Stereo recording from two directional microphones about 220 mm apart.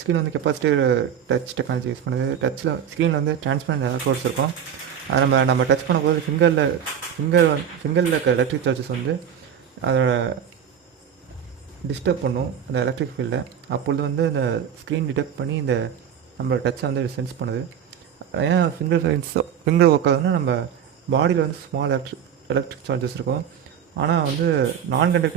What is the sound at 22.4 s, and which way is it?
Speech, 55° right (ahead or behind).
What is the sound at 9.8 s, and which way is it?
Speech, 55° right (ahead or behind).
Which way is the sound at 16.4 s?
50° right (ahead or behind).